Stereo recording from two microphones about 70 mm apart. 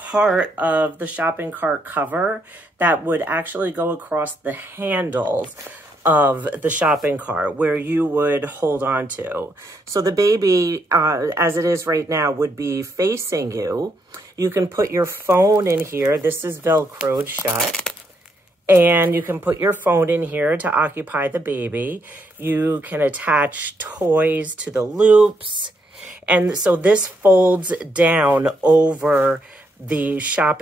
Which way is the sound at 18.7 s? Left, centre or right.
Right.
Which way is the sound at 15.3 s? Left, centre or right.
Right.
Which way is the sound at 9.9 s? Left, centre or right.
Right.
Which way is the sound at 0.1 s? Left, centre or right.
Centre.